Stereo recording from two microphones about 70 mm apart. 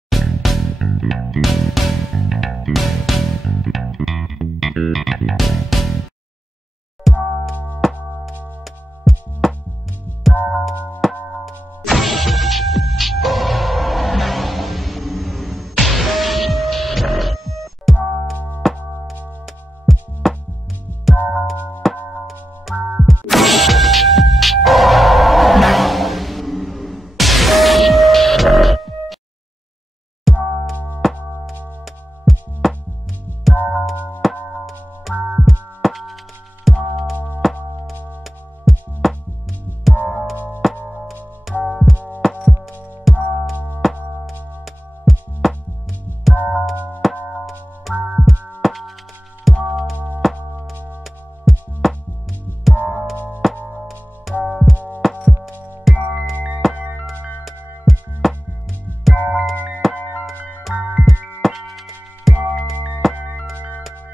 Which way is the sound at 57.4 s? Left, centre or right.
Centre.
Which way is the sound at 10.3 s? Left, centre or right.
Left.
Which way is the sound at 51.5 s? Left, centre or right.
Centre.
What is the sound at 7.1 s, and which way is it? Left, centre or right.
Music, centre.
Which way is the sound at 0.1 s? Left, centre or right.
Centre.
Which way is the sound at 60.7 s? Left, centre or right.
Centre.